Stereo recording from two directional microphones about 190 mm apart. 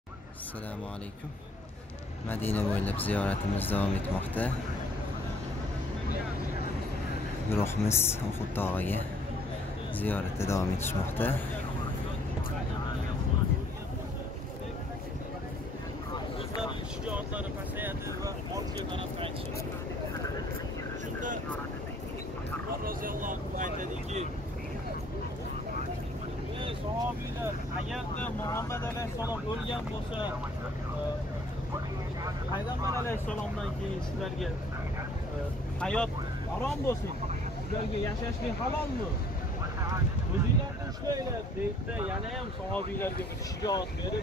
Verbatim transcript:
Assalomu alaykum. Madina bo'ylab ziyoratimiz davom etmoqda. Guruhimiz Uhud tog'iga ziyoratda davom etishmoqda. Do'stlar, shijoatlari pasayadi va ortga qarab qaytishadi. Shunda Umar roziyallohu anhu aytadiki, ey sahobiylar, agarda Muhammad alayhisalom o'lgan bo'lsa, Payg'ambar alayhisalomdan keyin sizlarga hayot harom bo'lsin, sizlarga yashashlik halolmi? O'zinglarni ushlanglar deydi. Yana ham sahobiylarga bir shijoat berib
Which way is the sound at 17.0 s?
5° right (ahead or behind).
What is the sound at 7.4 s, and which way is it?
Speech, 10° left (ahead or behind).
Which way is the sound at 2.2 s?
10° left (ahead or behind).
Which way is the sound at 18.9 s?
30° right (ahead or behind).